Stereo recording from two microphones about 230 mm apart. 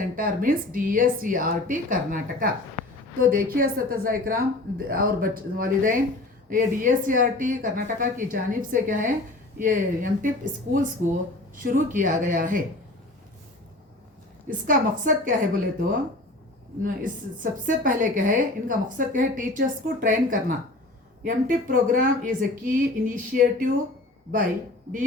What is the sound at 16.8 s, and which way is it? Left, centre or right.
A woman's voice, right.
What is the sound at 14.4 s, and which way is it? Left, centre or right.
A woman's voice, right.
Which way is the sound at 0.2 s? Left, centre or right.
Right.